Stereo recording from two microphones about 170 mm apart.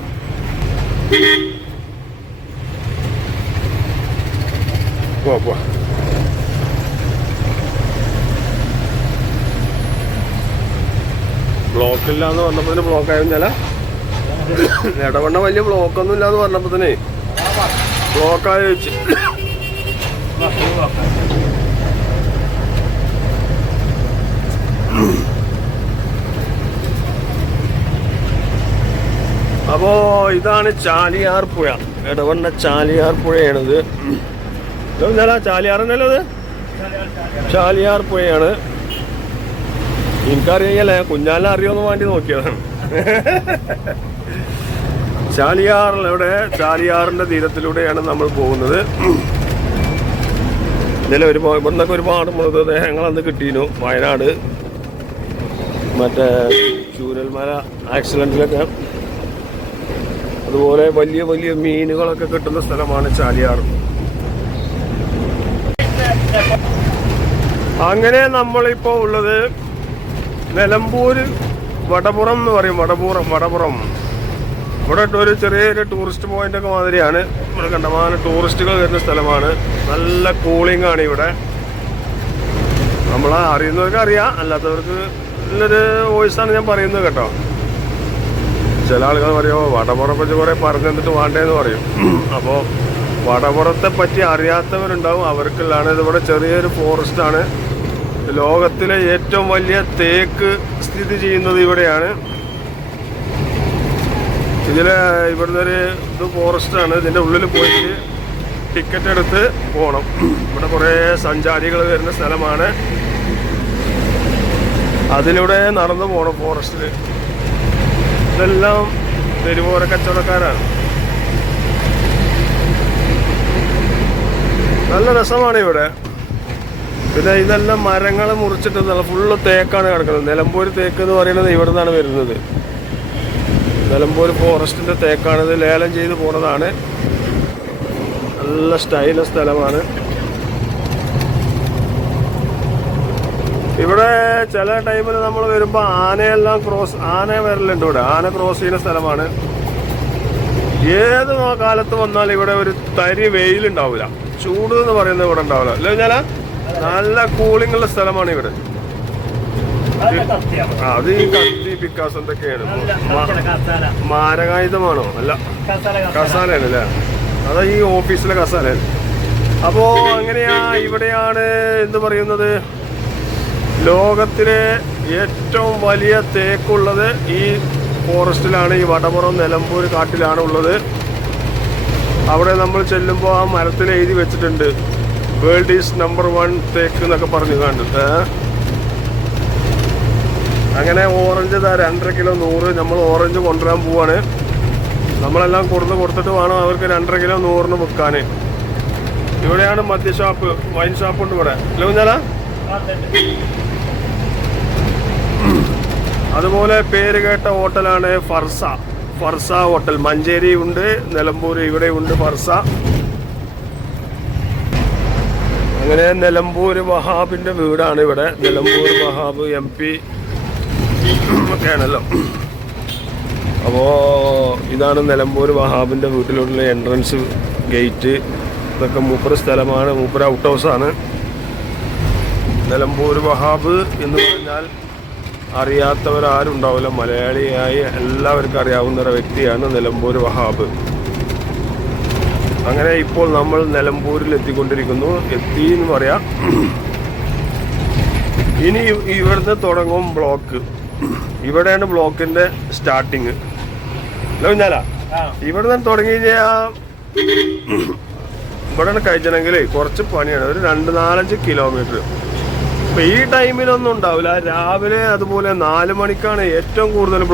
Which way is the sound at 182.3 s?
10° left (ahead or behind).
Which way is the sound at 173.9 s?
10° left (ahead or behind).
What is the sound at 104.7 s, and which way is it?
Speech, 20° left (ahead or behind).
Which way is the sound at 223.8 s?
25° left (ahead or behind).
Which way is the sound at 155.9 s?
5° right (ahead or behind).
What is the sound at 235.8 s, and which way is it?
Speech, 5° left (ahead or behind).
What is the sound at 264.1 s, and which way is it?
Speech, 30° left (ahead or behind).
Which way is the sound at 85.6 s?
10° left (ahead or behind).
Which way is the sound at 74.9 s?
10° left (ahead or behind).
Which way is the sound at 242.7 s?
10° left (ahead or behind).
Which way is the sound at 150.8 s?
10° left (ahead or behind).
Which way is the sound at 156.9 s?
15° left (ahead or behind).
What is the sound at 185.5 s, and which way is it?
Speech, 15° left (ahead or behind).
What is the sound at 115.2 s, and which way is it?
Speech, 15° left (ahead or behind).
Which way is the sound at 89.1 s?
10° left (ahead or behind).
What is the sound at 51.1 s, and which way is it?
Speech, 10° left (ahead or behind).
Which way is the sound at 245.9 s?
10° left (ahead or behind).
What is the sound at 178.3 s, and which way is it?
Speech, 5° left (ahead or behind).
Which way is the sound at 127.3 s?
10° left (ahead or behind).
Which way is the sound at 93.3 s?
Centre (ahead or behind).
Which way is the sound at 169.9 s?
10° left (ahead or behind).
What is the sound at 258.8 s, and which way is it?
Speech, 10° left (ahead or behind).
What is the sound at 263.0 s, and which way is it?
Speech, 10° left (ahead or behind).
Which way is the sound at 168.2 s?
10° left (ahead or behind).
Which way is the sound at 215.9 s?
25° left (ahead or behind).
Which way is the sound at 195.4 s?
10° left (ahead or behind).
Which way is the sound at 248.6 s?
10° left (ahead or behind).